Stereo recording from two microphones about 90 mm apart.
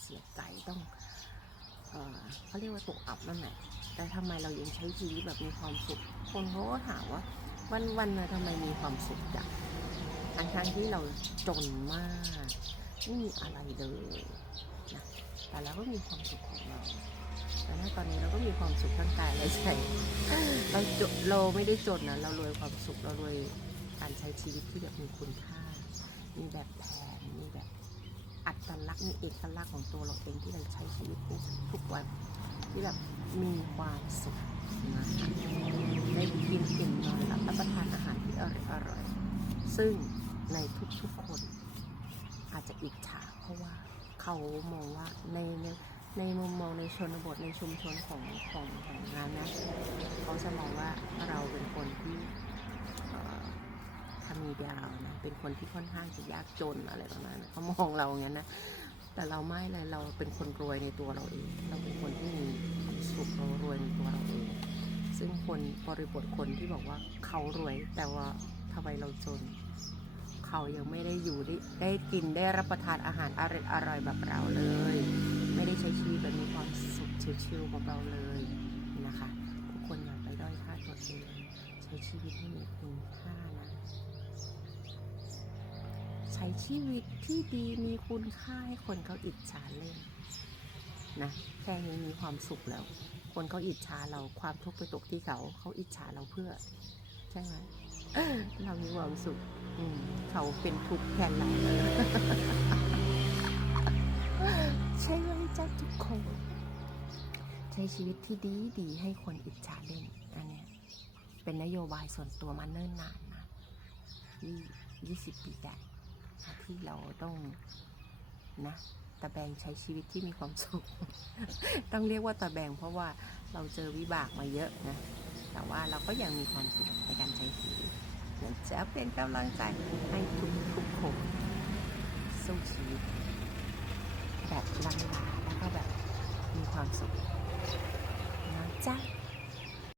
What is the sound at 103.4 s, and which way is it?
Music, 25° right (ahead or behind).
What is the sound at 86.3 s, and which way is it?
Speech, 30° right (ahead or behind).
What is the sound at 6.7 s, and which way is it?
A woman's voice, 30° right (ahead or behind).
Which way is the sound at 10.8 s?
35° right (ahead or behind).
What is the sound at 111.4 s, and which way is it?
Speech, 30° right (ahead or behind).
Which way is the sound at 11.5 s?
80° right.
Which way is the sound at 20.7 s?
25° right (ahead or behind).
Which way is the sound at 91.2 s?
35° right (ahead or behind).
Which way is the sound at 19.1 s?
35° right (ahead or behind).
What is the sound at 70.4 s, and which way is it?
Speech, 35° right (ahead or behind).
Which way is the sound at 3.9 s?
35° right (ahead or behind).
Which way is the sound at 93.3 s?
35° right (ahead or behind).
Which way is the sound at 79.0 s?
35° right (ahead or behind).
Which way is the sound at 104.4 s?
35° right (ahead or behind).